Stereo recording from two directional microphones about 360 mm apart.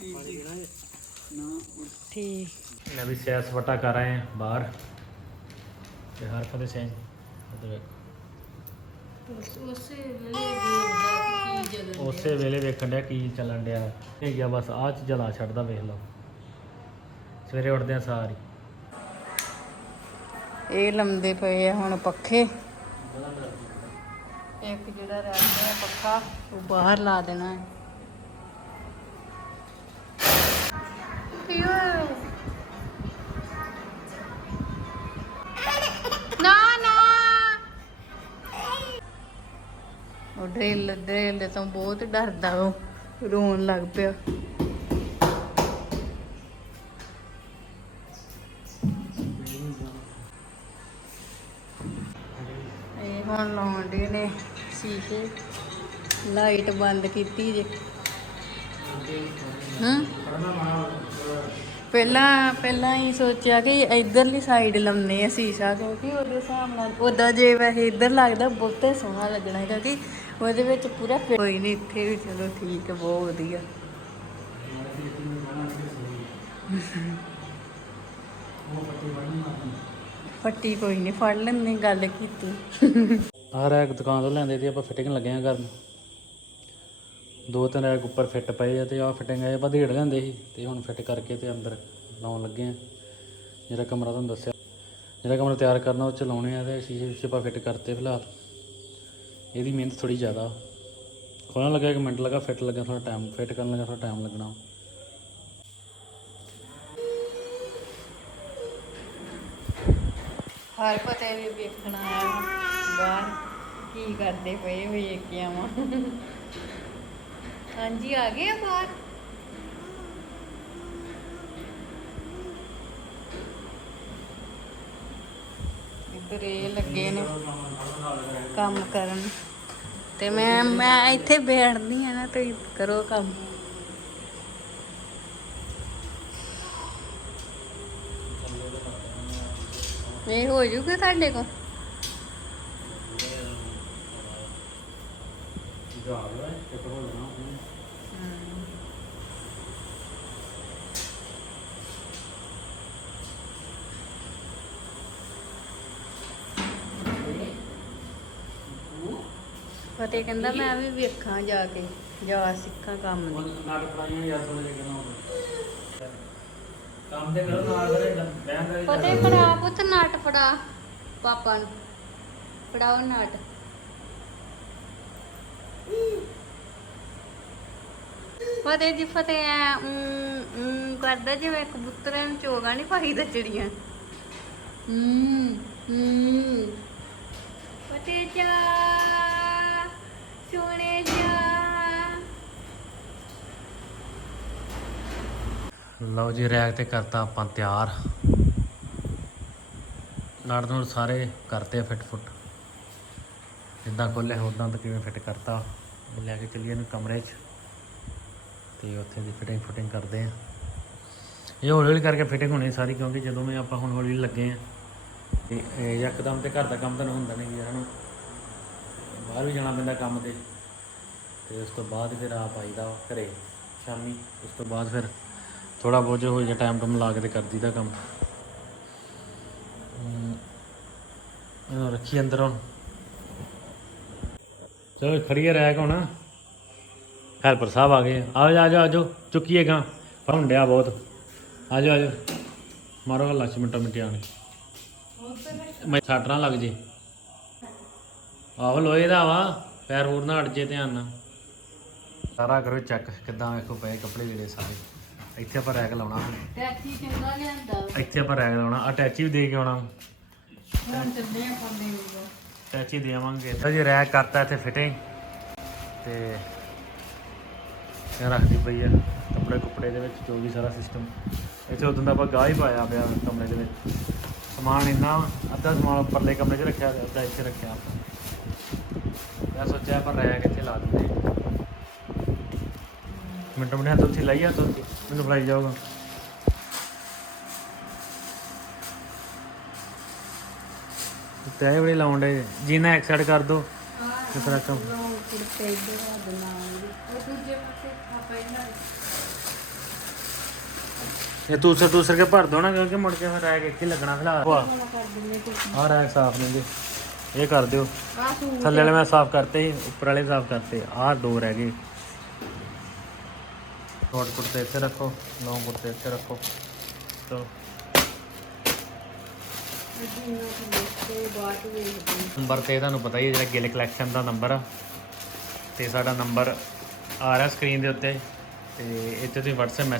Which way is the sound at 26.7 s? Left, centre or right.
Centre.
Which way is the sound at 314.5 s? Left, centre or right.
Centre.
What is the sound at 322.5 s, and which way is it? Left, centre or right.
Speech, centre.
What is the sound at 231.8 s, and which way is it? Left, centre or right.
A man's voice, centre.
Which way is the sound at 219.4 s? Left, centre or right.
Centre.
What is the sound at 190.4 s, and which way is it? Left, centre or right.
Child singing, centre.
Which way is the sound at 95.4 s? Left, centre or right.
Centre.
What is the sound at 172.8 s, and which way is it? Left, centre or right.
Speech, centre.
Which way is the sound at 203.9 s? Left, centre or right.
Centre.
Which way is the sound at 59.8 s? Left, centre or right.
Centre.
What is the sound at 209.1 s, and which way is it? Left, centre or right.
Speech, centre.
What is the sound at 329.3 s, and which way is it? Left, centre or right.
A man's voice, centre.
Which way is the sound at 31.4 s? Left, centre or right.
Centre.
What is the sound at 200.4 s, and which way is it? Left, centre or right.
Speech, centre.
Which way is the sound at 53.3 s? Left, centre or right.
Centre.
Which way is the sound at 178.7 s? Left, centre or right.
Centre.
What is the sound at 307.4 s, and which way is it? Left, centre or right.
A man's voice, centre.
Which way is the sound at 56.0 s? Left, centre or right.
Left.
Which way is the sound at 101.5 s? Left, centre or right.
Centre.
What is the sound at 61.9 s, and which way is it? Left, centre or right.
A woman's voice, centre.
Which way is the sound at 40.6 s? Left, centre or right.
Centre.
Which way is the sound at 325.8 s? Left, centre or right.
Centre.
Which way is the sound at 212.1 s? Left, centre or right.
Centre.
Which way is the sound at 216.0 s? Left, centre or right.
Centre.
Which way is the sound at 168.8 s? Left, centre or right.
Centre.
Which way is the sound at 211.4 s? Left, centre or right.
Centre.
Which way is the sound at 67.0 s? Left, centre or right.
Centre.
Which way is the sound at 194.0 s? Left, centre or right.
Centre.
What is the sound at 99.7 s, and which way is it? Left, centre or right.
Speech, centre.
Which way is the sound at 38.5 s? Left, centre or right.
Centre.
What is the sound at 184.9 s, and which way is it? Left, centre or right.
Speech, centre.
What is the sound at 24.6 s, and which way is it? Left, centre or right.
Speech, centre.